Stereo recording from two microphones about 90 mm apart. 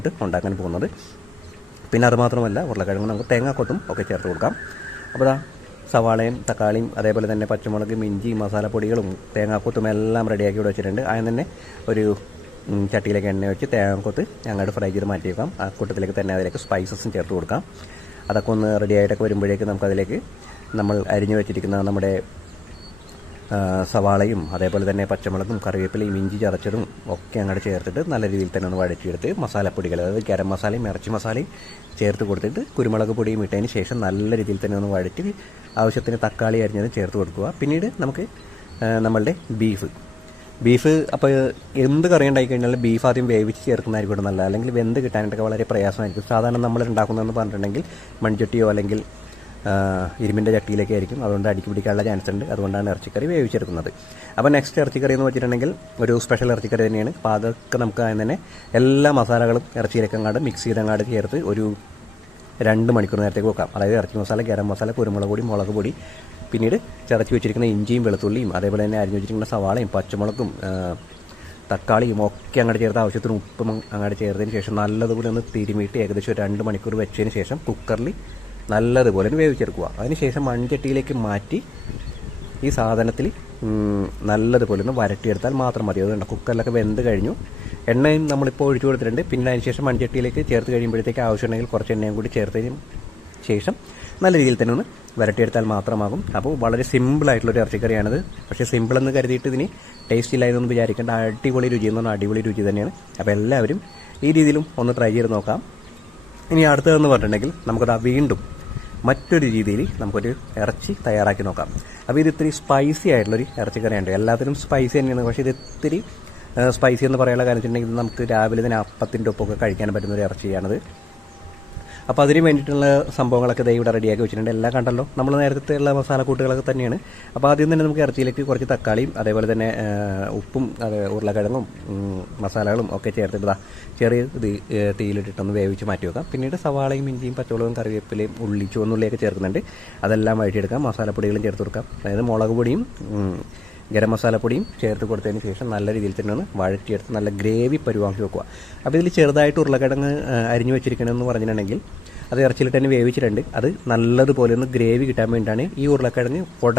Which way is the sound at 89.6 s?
10° left (ahead or behind).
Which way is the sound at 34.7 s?
10° left (ahead or behind).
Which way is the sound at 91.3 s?
5° left (ahead or behind).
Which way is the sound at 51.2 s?
15° left (ahead or behind).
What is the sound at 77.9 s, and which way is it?
Speech, 10° left (ahead or behind).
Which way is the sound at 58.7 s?
20° left (ahead or behind).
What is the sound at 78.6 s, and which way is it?
Speech, 5° right (ahead or behind).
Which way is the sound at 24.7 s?
15° left (ahead or behind).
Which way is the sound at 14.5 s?
5° left (ahead or behind).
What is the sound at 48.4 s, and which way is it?
Speech, 20° left (ahead or behind).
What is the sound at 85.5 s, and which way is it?
Speech, 20° left (ahead or behind).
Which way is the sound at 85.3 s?
35° left (ahead or behind).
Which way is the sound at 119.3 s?
5° left (ahead or behind).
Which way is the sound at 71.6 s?
20° left (ahead or behind).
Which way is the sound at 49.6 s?
10° left (ahead or behind).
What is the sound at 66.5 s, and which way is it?
Speech, 25° left (ahead or behind).